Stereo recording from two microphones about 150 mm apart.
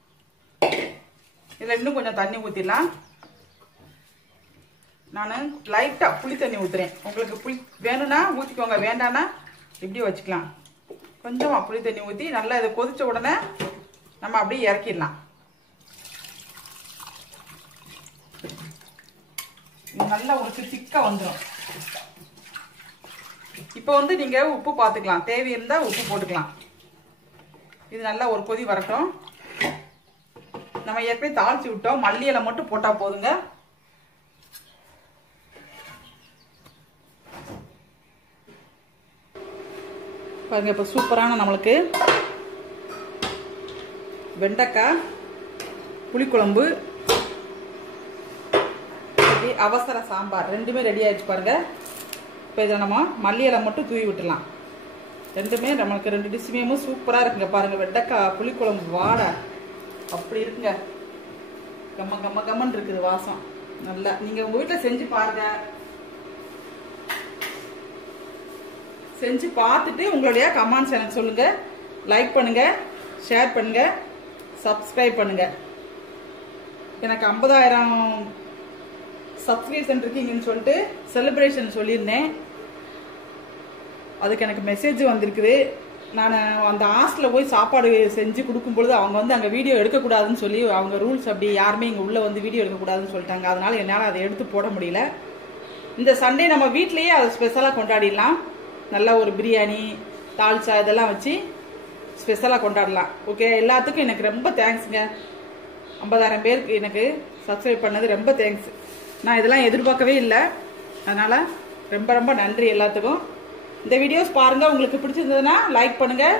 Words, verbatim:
இதில் இன்னும் கொஞ்சம் தண்ணி ஊற்றிடலாம். நான் லைட்டாக புளி தண்ணி ஊற்றுறேன். உங்களுக்கு புளி வேணும்னா ஊற்றிக்கோங்க, வேண்டான்னா இப்படி வச்சுக்கலாம். கொஞ்சமாக புளி தண்ணி ஊற்றி நல்லா இதை கொதித்த உடனே நம்ம அப்படியே இறக்கிடலாம். இது நல்லா உங்களுக்கு திக்காக வந்துடும். இப்போ வந்து நீங்கள் உப்பு பார்த்துக்கலாம், தேவை இருந்தால் உப்பு போட்டுக்கலாம். இது நல்லா ஒரு கொதி வரட்டும். நம்ம ஏற்கனவே தாளிச்சு விட்டோம், மல்லி இலை மட்டும் போட்டால் போதுங்க. பாருங்க, இப்போ சூப்பரான நம்மளுக்கு வெண்டைக்காய் புளிக்குழம்பு அவசர சாம்பார் ரெண்டுமே ரெடி ஆயிடுச்சு பாருங்க. இப்போ இதை நம்ம மல்லி இலை மட்டும் தூவி விட்டுலாம். ரெண்டுமே நம்மளுக்கு ரெண்டு டிஷ்ஷுமே சூப்பராக இருக்குங்க. பாருங்க, வெண்டைக்காய் புளிக்குழம்பு வாடை அப்படி இருக்குங்க. கம்ம கம்ம கம்மன் இருக்குது வாசம். நல்லா நீங்கள் உங்கள் வீட்டில் செஞ்சு பாருங்க. செஞ்சு பார்த்துட்டு உங்களுடைய கமெண்ட்ஸ் எனக்கு சொல்லுங்க. லைக் பண்ணுங்க, ஷேர் பண்ணுங்க, சப்ஸ்கிரைப் பண்ணுங்க. எனக்கு ஐம்பதாயிரம் சப்ஸ்கிரிப்ஷன் இருக்கீங்கன்னு சொல்லிட்டு செலிப்ரேஷன் சொல்லியிருந்தேன். அதுக்கு எனக்கு மெசேஜ் வந்திருக்குது. நான் அந்த ஹாஸ்டலில் போய் சாப்பாடு செஞ்சு கொடுக்கும்பொழுது அவங்க வந்து அங்கே வீடியோ எடுக்கக்கூடாதுன்னு சொல்லி அவங்க ரூல்ஸ் அப்படி யாருமே இங்கே உள்ளே வந்து வீடியோ எடுக்கக்கூடாதுன்னு சொல்லிட்டாங்க. அதனால என்னால் அதை எடுத்து போட முடியல. இந்த சண்டே நம்ம வீட்லேயே அதை ஸ்பெஷலாக கொண்டாடிடலாம். நல்லா ஒரு பிரியாணி தால்ச்சா இதெல்லாம் வச்சு ஸ்பெஷலாக கொண்டாடலாம். ஓகே, எல்லாத்துக்கும் எனக்கு ரொம்ப தேங்க்ஸுங்க. ஐம்பதாயிரம் பேருக்கு எனக்கு சப்ஸ்கிரைப் பண்ணது ரொம்ப தேங்க்ஸ். நான் இதெல்லாம் எதிர்பார்க்கவே இல்லை. அதனால் ரொம்ப ரொம்ப நன்றி எல்லாத்துக்கும். இந்த வீடியோஸ் பாருங்கள். உங்களுக்கு பிடிச்சிருந்ததுன்னா லைக் பண்ணுங்கள்.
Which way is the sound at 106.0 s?
55° left (ahead or behind).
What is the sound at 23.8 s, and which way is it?
Speech, centre (ahead or behind).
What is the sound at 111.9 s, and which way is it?
A woman's voice, 60° left (ahead or behind).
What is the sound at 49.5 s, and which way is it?
A woman's voice, 40° right (ahead or behind).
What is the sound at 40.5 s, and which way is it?
Speech, 35° right (ahead or behind).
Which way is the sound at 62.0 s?
55° left (ahead or behind).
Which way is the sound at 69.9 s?
55° left (ahead or behind).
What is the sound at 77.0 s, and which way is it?
Speech, 90° left.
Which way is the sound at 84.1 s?
60° left (ahead or behind).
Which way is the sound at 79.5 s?
80° left.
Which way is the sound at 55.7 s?
45° right (ahead or behind).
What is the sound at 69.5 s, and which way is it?
Speech, 50° left (ahead or behind).